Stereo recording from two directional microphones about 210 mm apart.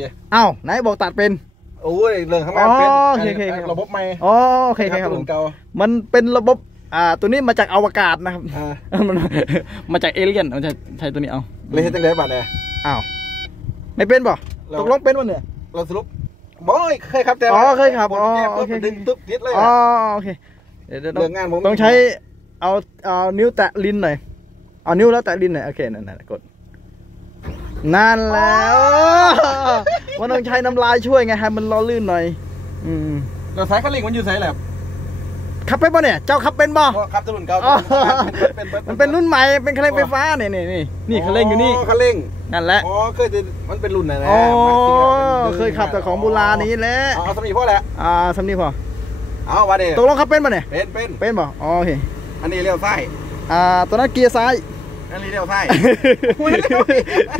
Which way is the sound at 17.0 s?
Centre (ahead or behind).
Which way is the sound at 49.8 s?
Centre (ahead or behind).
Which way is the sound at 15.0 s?
20° right (ahead or behind).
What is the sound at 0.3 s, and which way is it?
Speech, 5° right (ahead or behind).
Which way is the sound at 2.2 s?
15° left (ahead or behind).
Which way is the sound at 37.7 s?
15° right (ahead or behind).